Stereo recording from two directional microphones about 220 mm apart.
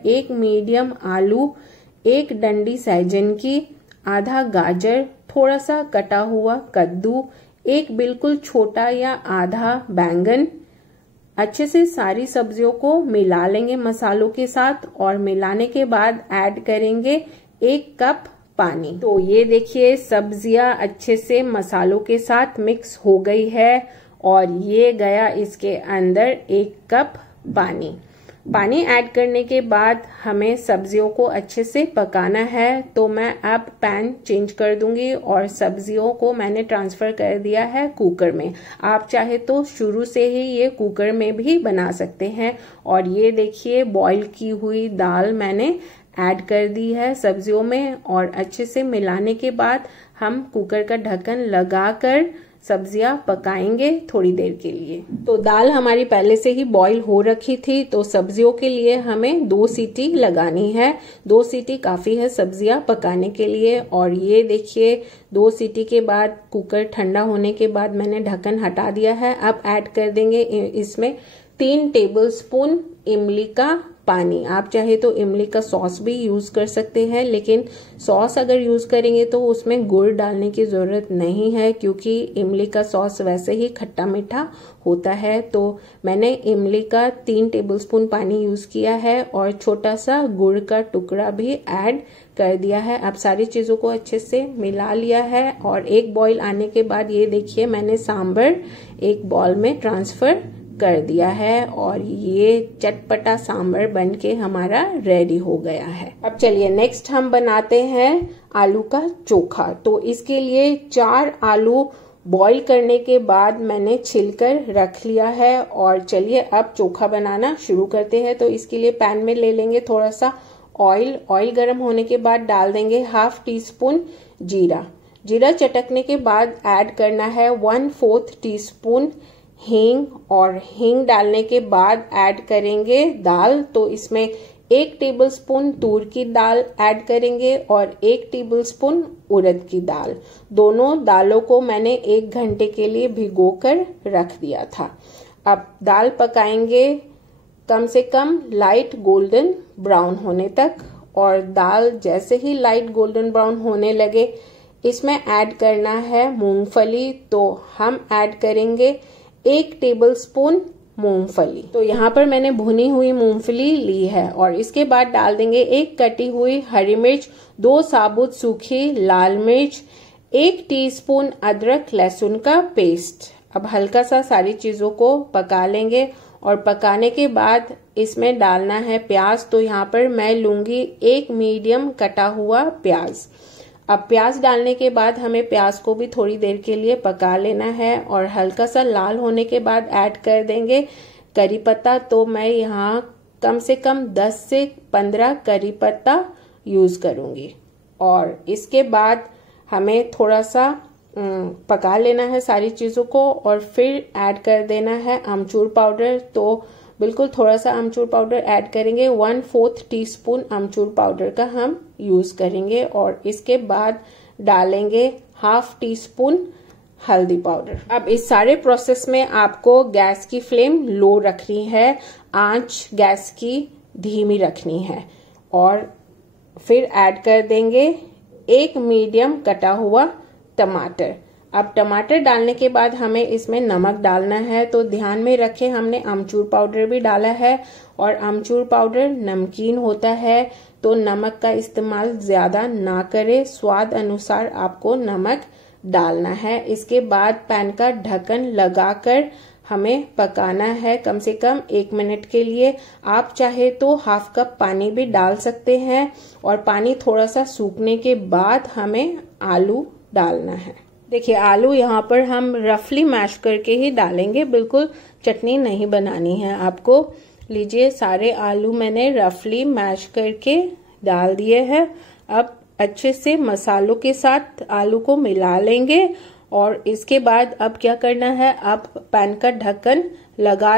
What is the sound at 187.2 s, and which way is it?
Speech, 25° left (ahead or behind).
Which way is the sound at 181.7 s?
25° left (ahead or behind).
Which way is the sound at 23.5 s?
55° left (ahead or behind).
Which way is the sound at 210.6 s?
20° left (ahead or behind).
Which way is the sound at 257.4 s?
25° left (ahead or behind).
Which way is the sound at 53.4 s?
50° left (ahead or behind).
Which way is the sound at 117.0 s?
25° left (ahead or behind).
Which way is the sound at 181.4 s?
Centre (ahead or behind).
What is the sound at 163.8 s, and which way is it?
Speech, 20° left (ahead or behind).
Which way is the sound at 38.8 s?
55° left (ahead or behind).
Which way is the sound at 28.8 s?
55° left (ahead or behind).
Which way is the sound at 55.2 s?
25° left (ahead or behind).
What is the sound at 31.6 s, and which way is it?
Speech, 55° left (ahead or behind).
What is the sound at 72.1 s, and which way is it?
Speech, 20° left (ahead or behind).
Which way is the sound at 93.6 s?
25° left (ahead or behind).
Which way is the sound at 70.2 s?
30° left (ahead or behind).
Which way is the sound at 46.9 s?
55° left (ahead or behind).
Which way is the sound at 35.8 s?
55° left (ahead or behind).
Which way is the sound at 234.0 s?
25° left (ahead or behind).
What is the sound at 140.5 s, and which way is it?
A woman's voice, 20° left (ahead or behind).